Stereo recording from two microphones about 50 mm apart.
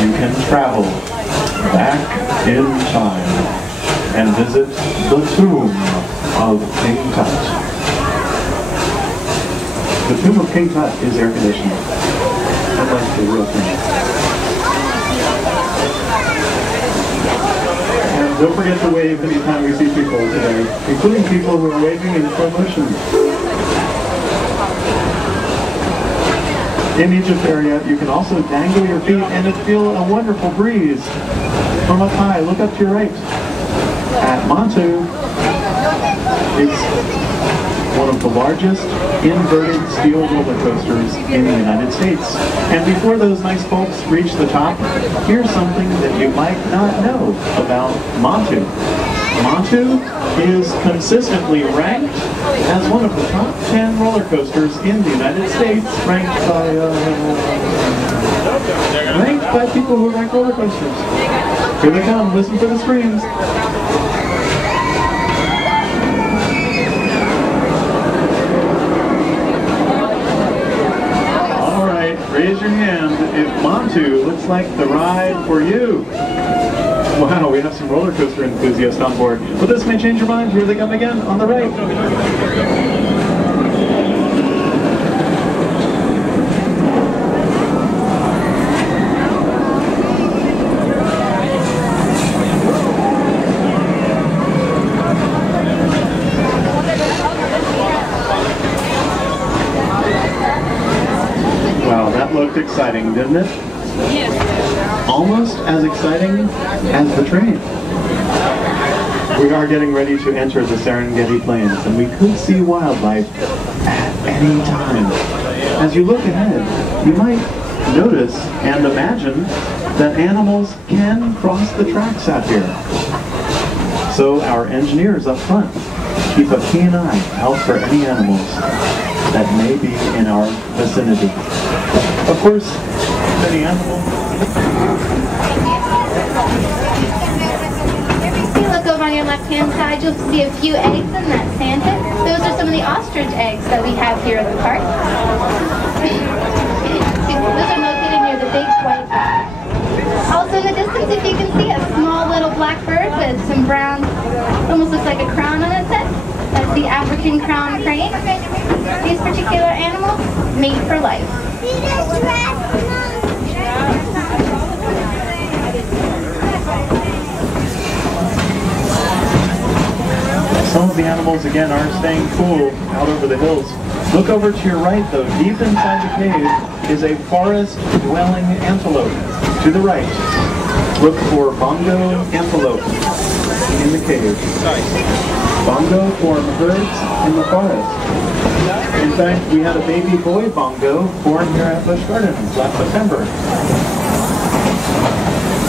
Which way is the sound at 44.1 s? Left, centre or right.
Centre.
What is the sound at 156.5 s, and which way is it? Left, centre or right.
A woman's voice, centre.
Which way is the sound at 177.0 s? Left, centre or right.
Centre.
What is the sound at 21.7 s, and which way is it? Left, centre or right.
Speech, centre.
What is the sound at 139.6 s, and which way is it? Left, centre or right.
A woman's voice, centre.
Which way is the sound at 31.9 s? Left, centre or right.
Centre.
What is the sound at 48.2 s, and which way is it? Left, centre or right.
Speech, centre.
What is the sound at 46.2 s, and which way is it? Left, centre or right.
Speech, centre.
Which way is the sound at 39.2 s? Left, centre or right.
Centre.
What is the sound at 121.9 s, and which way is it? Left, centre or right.
A man's voice, centre.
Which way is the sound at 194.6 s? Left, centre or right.
Centre.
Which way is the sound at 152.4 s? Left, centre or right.
Centre.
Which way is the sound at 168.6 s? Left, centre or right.
Centre.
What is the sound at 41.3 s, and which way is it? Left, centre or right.
Speech, centre.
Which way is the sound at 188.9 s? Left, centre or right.
Centre.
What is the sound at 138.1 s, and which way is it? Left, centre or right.
Music, centre.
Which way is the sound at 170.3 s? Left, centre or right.
Centre.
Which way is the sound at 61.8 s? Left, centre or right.
Centre.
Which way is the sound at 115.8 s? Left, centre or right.
Centre.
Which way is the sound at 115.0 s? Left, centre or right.
Centre.